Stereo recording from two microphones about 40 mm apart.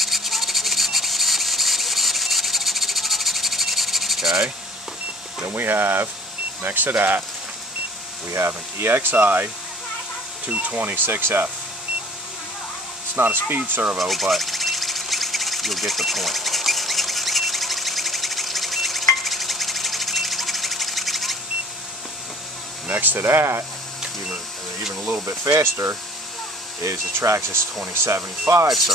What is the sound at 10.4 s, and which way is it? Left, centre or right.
Speech, right.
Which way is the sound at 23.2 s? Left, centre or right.
Right.